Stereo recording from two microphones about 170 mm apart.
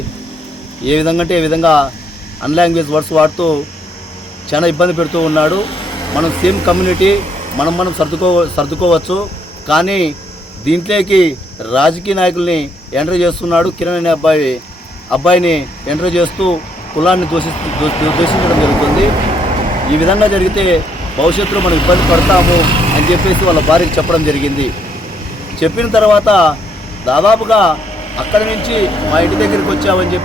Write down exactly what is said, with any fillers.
ఏ విధంగా అంటే ఏ విధంగా అన్లాంగ్వేజ్ వర్డ్స్ వాడుతూ చాలా ఇబ్బంది పెడుతూ ఉన్నాడు. మనం సేమ్ కమ్యూనిటీ, మనం మనం సర్దుకో సర్దుకోవచ్చు కానీ దీంట్లోకి రాజకీయ నాయకుల్ని ఎంటర్ చేస్తున్నాడు. కిరణ్ అనే అబ్బాయి అబ్బాయిని ఎంటర్ చేస్తూ కులాన్ని దూషి దూషించడం జరుగుతుంది. ఈ విధంగా జరిగితే భవిష్యత్తులో మనం ఇబ్బంది పడతాము అని చెప్పేసి వాళ్ళ భార్యకి చెప్పడం జరిగింది. చెప్పిన తర్వాత దాదాపుగా అక్కడి నుంచి మా ఇంటి దగ్గరికి వచ్చామని చెప్పి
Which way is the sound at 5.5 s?
35° left (ahead or behind).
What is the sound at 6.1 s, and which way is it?
Speech, centre (ahead or behind).